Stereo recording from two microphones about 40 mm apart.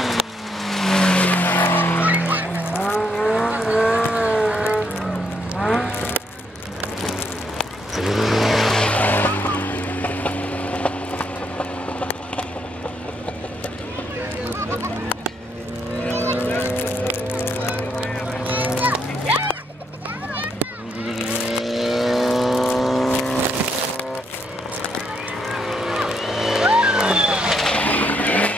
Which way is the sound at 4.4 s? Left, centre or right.
Centre.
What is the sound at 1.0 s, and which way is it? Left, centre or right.
Vehicle, left.